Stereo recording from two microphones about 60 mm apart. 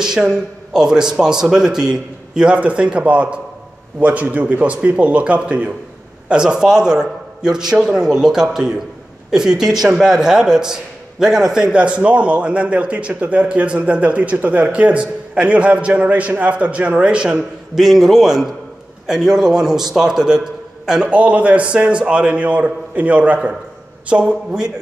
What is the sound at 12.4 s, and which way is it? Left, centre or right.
A man's voice, right.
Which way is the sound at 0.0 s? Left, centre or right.
Centre.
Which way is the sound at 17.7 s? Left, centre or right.
Centre.